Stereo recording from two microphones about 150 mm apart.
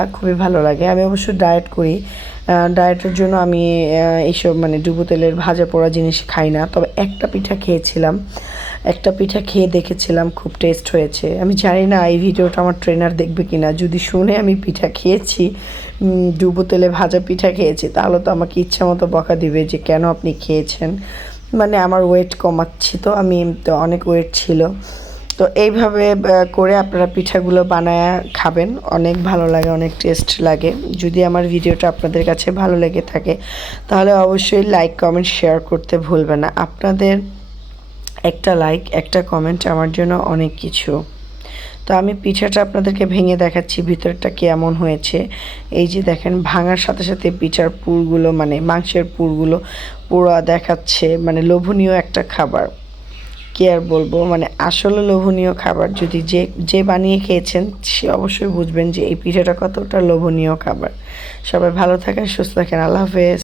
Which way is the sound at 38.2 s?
10° left (ahead or behind).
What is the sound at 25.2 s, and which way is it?
Speech, centre (ahead or behind).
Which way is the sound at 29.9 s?
Centre (ahead or behind).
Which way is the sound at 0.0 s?
15° left (ahead or behind).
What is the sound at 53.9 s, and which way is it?
Speech, 10° right (ahead or behind).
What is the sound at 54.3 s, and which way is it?
Speech, 5° left (ahead or behind).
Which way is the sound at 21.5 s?
20° left (ahead or behind).